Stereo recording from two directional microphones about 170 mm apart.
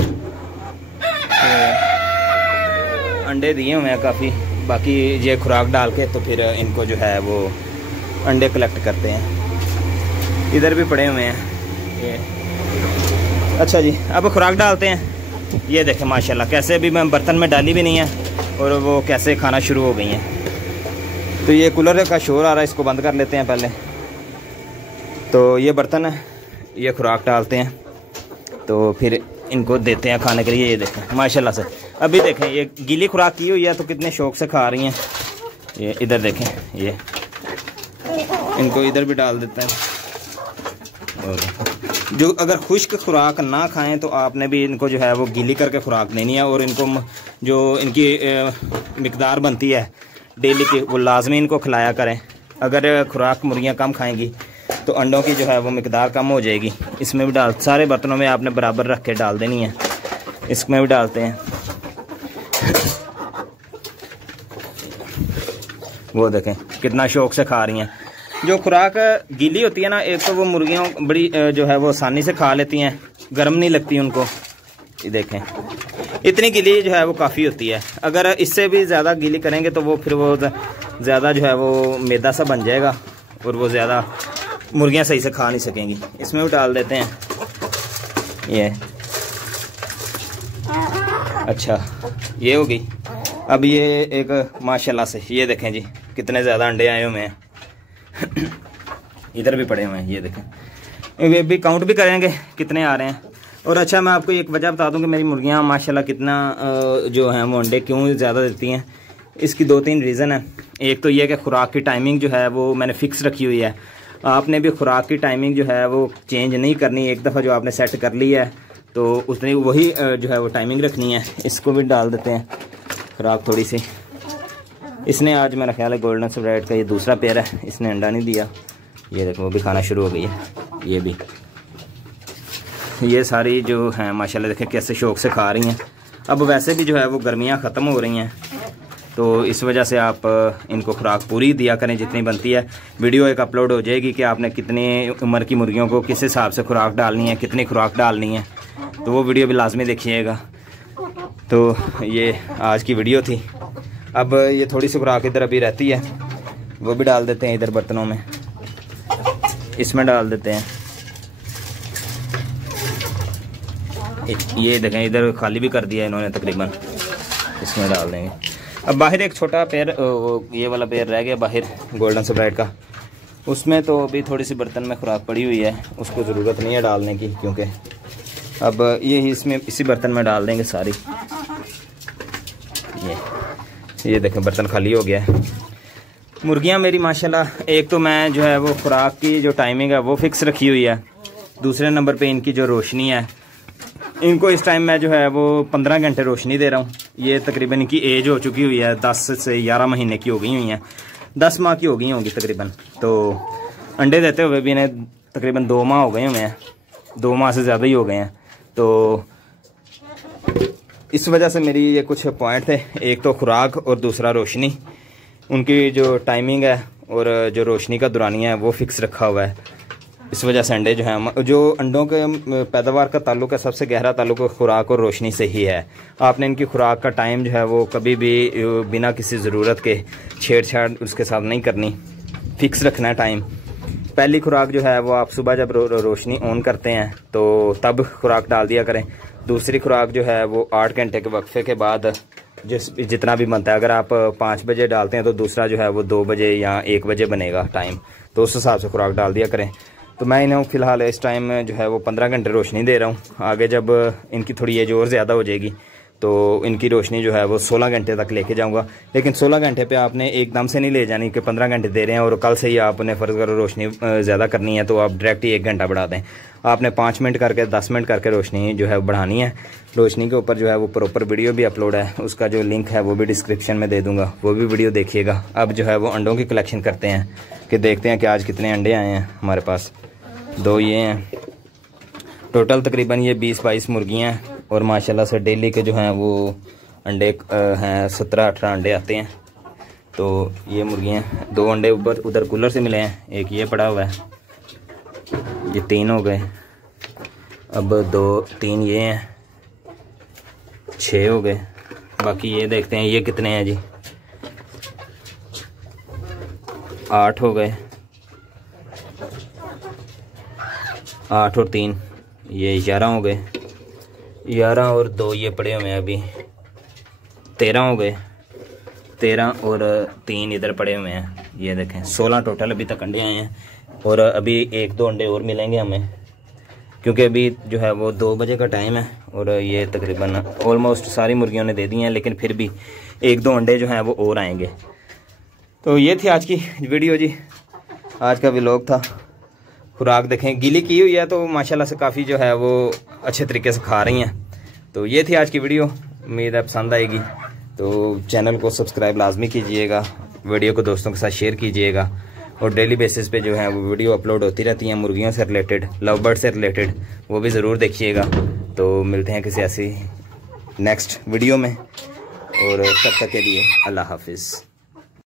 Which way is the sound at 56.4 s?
5° left (ahead or behind).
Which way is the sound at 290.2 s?
10° right (ahead or behind).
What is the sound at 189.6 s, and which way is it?
Speech, centre (ahead or behind).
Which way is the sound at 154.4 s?
20° left (ahead or behind).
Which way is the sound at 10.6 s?
10° left (ahead or behind).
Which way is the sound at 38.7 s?
40° left (ahead or behind).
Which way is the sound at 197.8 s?
5° left (ahead or behind).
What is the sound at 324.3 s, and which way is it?
Speech, 5° right (ahead or behind).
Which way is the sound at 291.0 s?
10° left (ahead or behind).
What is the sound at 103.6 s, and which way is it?
Speech, 20° left (ahead or behind).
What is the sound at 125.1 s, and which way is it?
Speech, 30° left (ahead or behind).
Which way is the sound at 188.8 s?
15° left (ahead or behind).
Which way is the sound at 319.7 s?
15° right (ahead or behind).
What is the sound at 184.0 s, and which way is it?
Speech, 5° left (ahead or behind).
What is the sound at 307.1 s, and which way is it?
Speech, 5° right (ahead or behind).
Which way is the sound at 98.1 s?
10° right (ahead or behind).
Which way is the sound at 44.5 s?
10° left (ahead or behind).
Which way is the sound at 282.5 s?
5° left (ahead or behind).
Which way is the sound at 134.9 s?
15° right (ahead or behind).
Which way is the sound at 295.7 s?
15° right (ahead or behind).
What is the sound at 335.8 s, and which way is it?
Speech, centre (ahead or behind).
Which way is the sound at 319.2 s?
10° right (ahead or behind).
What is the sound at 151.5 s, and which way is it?
Speech, 5° left (ahead or behind).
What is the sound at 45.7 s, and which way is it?
Speech, 35° left (ahead or behind).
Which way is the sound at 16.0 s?
Centre (ahead or behind).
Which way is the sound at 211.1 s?
10° left (ahead or behind).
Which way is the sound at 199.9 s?
Centre (ahead or behind).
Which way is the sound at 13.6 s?
20° right (ahead or behind).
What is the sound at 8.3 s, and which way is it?
Speech, 10° right (ahead or behind).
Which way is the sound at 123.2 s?
30° left (ahead or behind).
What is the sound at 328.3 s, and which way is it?
Speech, 35° left (ahead or behind).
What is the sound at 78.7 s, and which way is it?
Speech, 15° right (ahead or behind).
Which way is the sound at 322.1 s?
20° right (ahead or behind).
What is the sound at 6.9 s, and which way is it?
Speech, 15° left (ahead or behind).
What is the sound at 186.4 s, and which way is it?
Speech, 5° right (ahead or behind).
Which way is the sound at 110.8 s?
5° left (ahead or behind).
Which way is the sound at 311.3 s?
15° right (ahead or behind).